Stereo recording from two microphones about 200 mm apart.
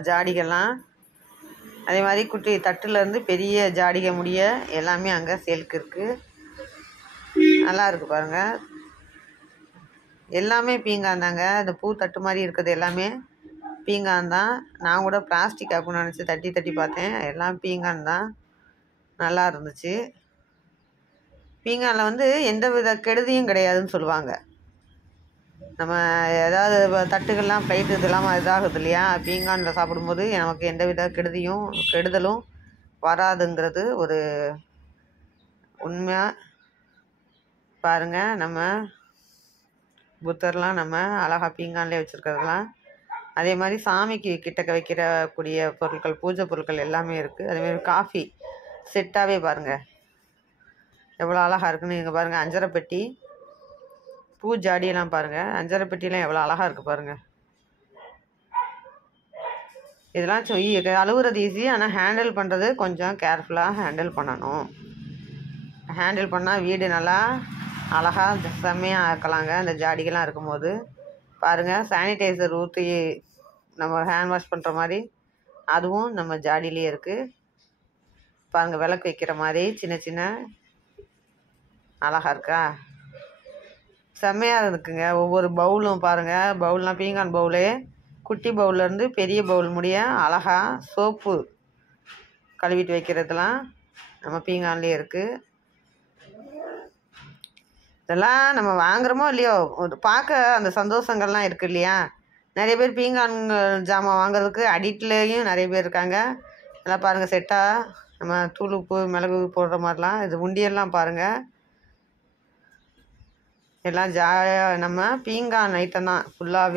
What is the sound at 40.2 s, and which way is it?
A man's voice, 5° right (ahead or behind).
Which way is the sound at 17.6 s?
Centre (ahead or behind).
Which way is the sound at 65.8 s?
5° right (ahead or behind).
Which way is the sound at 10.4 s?
Centre (ahead or behind).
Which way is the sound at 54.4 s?
5° right (ahead or behind).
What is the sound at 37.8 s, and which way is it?
A man's voice, 10° right (ahead or behind).